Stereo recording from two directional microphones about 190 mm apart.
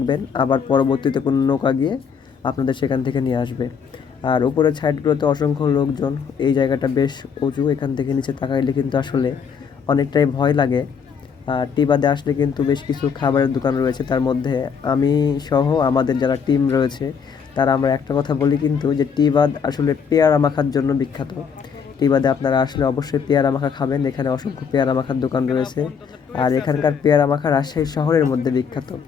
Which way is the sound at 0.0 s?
25° left (ahead or behind).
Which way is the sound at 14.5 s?
20° left (ahead or behind).